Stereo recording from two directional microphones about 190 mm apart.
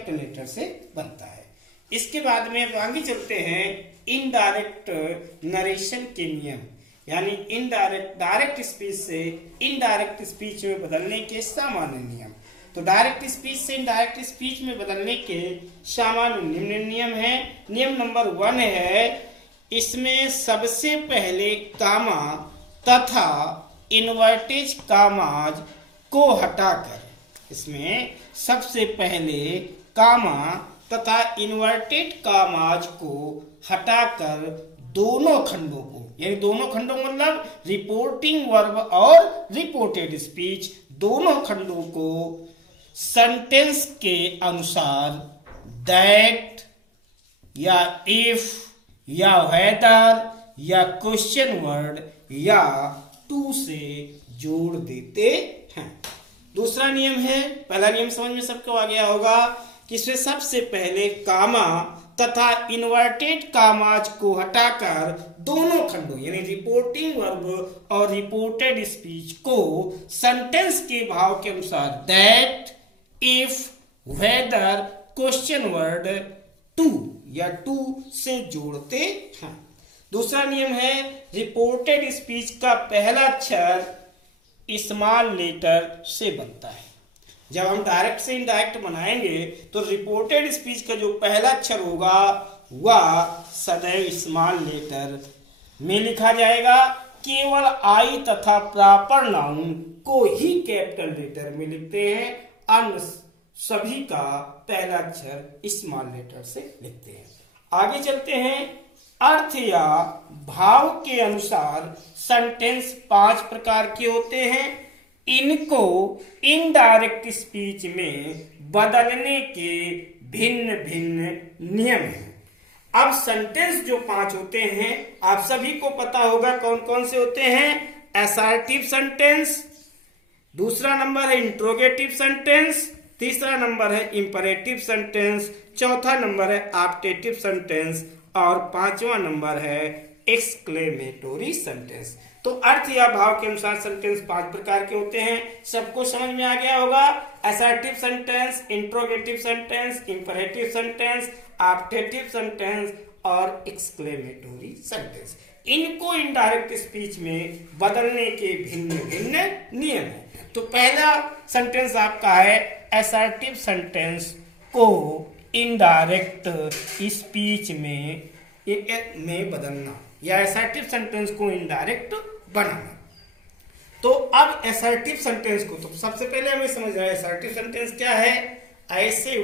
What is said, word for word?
Letter से बनता है। इसके बाद में अब आगे चलते हैं इनडायरेक्ट नरेशन के नियम, यानी इनडायरेक्ट डायरेक्ट स्पीच से इनडायरेक्ट स्पीच में बदलने के सामान्य नियम। तो डायरेक्ट स्पीच से इनडायरेक्ट स्पीच में बदलने के सामान्य निम्न नियम है। नियम नंबर वन है, इसमें सबसे पहले कामा तथा इन्वर्टेज कामाज को हटाकर, इसमें सबसे पहले कामा तथा इन्वर्टेड कामाज को हटाकर दोनों खंडों को, यानी दोनों खंडों मतलब रिपोर्टिंग वर्ब और रिपोर्टेड स्पीच, दोनों खंडों को सेंटेंस के अनुसार दैट या इफ या वेदर या क्वेश्चन वर्ड या टू से जोड़ देते हैं। दूसरा नियम है, पहला नियम समझ में सबको आ गया होगा कि इसमें सबसे पहले कामा तथा इन्वर्टेड कामाज को हटाकर दोनों खंडों यानी रिपोर्टिंग वर्ब और रिपोर्टेड स्पीच को सेंटेंस के भाव के अनुसार that, if, weather, question word, to या टू से जोड़ते हैं। दूसरा नियम है, रिपोर्टेड स्पीच का पहला अक्षर स्मॉल लेटर से बनता है। जब हम डायरेक्ट से इनडायरेक्ट बनाएंगे तो रिपोर्टेड स्पीच का जो पहला अक्षर होगा वह सदैव स्मॉल लेटर में लिखा जाएगा। केवल आई तथा प्रॉपर नाउन को ही कैपिटल लेटर में लिखते हैं, अन्य सभी का पहला अक्षर स्मॉल लेटर से लिखते हैं। आगे चलते हैं, अर्थ या भाव के अनुसार सेंटेंस पांच प्रकार के होते हैं। इनको इनडायरेक्ट स्पीच में बदलने के भिन्न भिन्न नियम हैं। अब सेंटेंस जो पांच होते हैं आप सभी को पता होगा कौन कौन से होते हैं। असर्टिव सेंटेंस, दूसरा नंबर है इंट्रोगेटिव सेंटेंस, तीसरा नंबर है इंपरेटिव सेंटेंस, चौथा नंबर है ऑप्टेटिव सेंटेंस और पांचवा नंबर है एक्सक्लेमेटोरी सेंटेंस। तो अर्थ या भाव के अनुसार सेंटेंस पांच प्रकार के होते हैं, सबको समझ में आ गया होगा। Assertive sentence, interrogative sentence, imperative sentence, optative sentence और एक्सक्लेमेटोरी सेंटेंस। इनको इनडायरेक्ट स्पीच में बदलने के भिन्न भिन्न नियम हैं। तो पहला सेंटेंस आपका है असर्टिव सेंटेंस को इनडायरेक्ट स्पीच में में बदलना या असर्टिव सेंटेंस को इनडायरेक्ट बनाना। तो अब असर्टिव सेंटेंस को तो सबसे पहले हमें समझ रहा है असर्टिव सेंटेंस क्या है। ऐसे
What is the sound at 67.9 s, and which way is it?
Speech, 50° right (ahead or behind).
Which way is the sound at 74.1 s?
45° right (ahead or behind).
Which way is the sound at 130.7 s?
40° right (ahead or behind).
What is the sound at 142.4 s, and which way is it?
Speech, 40° right (ahead or behind).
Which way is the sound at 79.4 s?
40° right (ahead or behind).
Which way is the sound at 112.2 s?
30° right (ahead or behind).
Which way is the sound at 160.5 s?
45° right (ahead or behind).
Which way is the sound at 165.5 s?
35° right (ahead or behind).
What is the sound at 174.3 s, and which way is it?
A man's voice, 45° right (ahead or behind).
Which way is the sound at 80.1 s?
50° right (ahead or behind).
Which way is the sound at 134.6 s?
40° right (ahead or behind).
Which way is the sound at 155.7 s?
45° right (ahead or behind).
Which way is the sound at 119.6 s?
50° right (ahead or behind).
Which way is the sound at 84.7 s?
40° right (ahead or behind).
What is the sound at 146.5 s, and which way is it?
A woman's voice, 45° right (ahead or behind).